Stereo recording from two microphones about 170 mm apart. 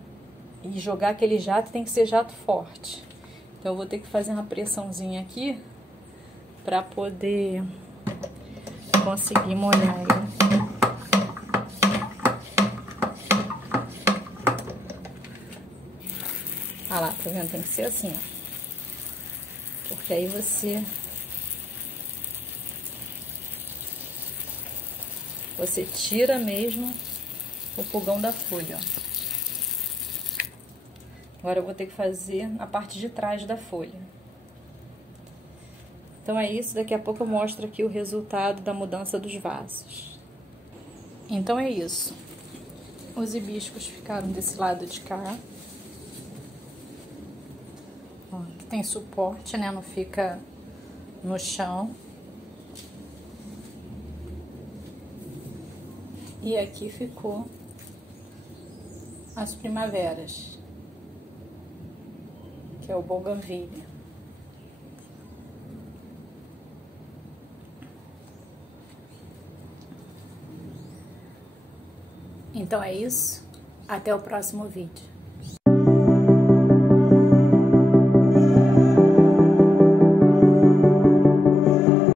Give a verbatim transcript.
e jogar aquele jato, tem que ser jato forte. Então, eu vou ter que fazer uma pressãozinha aqui pra poder conseguir molhar ele. Olha lá, tá vendo? Tem que ser assim, ó. Porque aí você... Você tira mesmo o pulgão da folha, ó. Agora eu vou ter que fazer a parte de trás da folha. Então é isso, daqui a pouco eu mostro aqui o resultado da mudança dos vasos. Então é isso. Os hibiscos ficaram desse lado de cá. Ó, aqui tem suporte, né? Não fica no chão. E aqui ficou as primaveras, que é o bougainville. Então é isso, até o próximo vídeo.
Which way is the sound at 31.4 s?
5° right (ahead or behind).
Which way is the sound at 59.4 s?
15° right (ahead or behind).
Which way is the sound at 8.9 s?
15° right (ahead or behind).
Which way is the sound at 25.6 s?
Centre (ahead or behind).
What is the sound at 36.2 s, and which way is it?
A woman's voice, 10° right (ahead or behind).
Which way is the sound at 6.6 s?
5° right (ahead or behind).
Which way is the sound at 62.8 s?
15° right (ahead or behind).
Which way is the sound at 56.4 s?
20° right (ahead or behind).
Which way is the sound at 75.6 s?
Centre (ahead or behind).